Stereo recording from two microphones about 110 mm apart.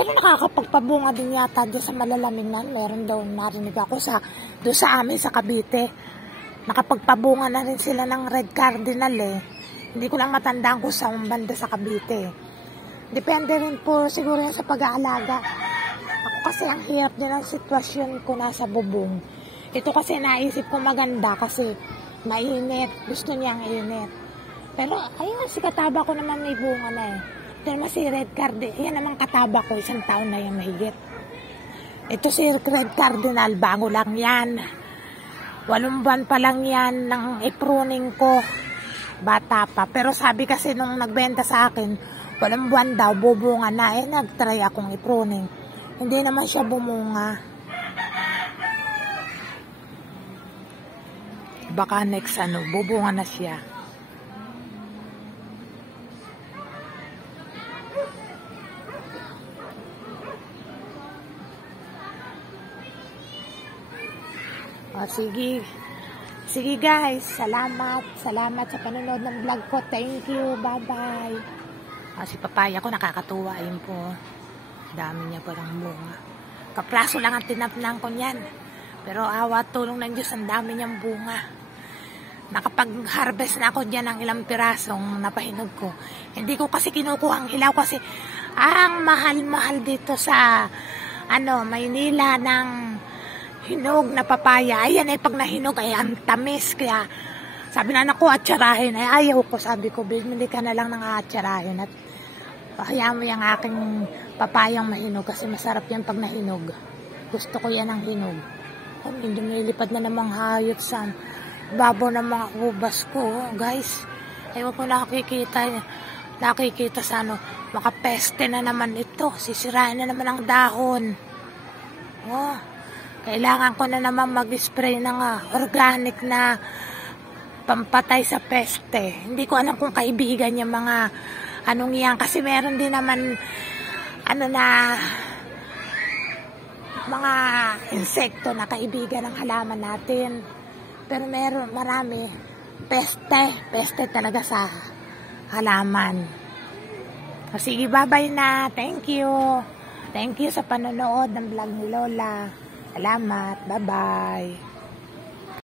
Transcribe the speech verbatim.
Nakakapagpabunga din yata doon sa malalamig na. Meron daw narinig ako sa doon sa amin sa Cavite. Nakapagpabunga na rin sila ng red cardinal eh. Hindi ko lang matandaan kung saan banda sa Cavite. Depende rin po siguro yan sa pag-aalaga. Ako kasi ang hirap din ang sitwasyon ko nasa bubong. Ito kasi naisip ko maganda kasi mainit. Gusto niyang init. Pero ayun, si kataba ko naman may bunga na eh. Pero si red cardinal, yan naman kataba ko, isang taon na yan mahigit. Ito si red cardinal, bago lang yan. Walong buwan pa lang yan ng ipruning ko. Bata pa. Pero sabi kasi nung nagbenta sa akin, walang buwan daw, bubunga na. Eh, nagtry akong ipruning. Hindi naman siya bumunga. Baka next ano, bubunga na siya. O, sige. Sige guys, salamat. Salamat sa panonood ng vlog ko. Thank you. Bye-bye. O, si papaya ko nakakatuwa. Ayun po. Dami niya parang bunga. Kapraso lang ang tinapnan ko niyan. Pero awa tulong ng Diyos, ang dami niyang bunga. Nakapag-harvest na ako diyan ng ilang pirasong napahinog ko. Hindi ko kasi kinukuha ang ilaw kasi ang mahal-mahal dito sa ano, Maynila ng hinog na papaya. Ayan ay pag nahinog ay ang tamis. Kaya sabi na ako atsarahin. Ay ayaw ko, sabi ko bumili ka na lang ng atsarahin at hayaan mo yung aking papayang mahinog kasi masarap yan pag nahinog. Gusto ko yan ang hinog. Oh, hindi nilipad na namang hayop sa babaw ng mga ubas ko. Oh, guys, ayaw ko nakikita nakikita sa ano, makapeste na naman ito. Sisirain na naman ang dahon. Oh, kailangan ko na naman mag-spray ng uh, organic na pampatay sa peste. Hindi ko alam kung kaibigan yung mga anong yan. Kasi meron din naman ano na mga insekto na kaibigan ng halaman natin. Pero meron marami peste. Peste talaga sa halaman. O sige, bye-bye na. Thank you. Thank you sa panonood ng vlog ni Lola. Salamat. Bye-bye.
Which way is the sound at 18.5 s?
55° left (ahead or behind).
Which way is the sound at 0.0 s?
60° left (ahead or behind).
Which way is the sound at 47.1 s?
30° left (ahead or behind).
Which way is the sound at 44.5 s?
30° left (ahead or behind).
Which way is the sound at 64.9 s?
35° left (ahead or behind).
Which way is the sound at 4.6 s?
35° left (ahead or behind).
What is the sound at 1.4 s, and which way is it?
A woman's voice, 50° left (ahead or behind).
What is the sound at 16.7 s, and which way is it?
Speech, 45° left (ahead or behind).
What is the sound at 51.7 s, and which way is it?
A woman's voice, centre (ahead or behind).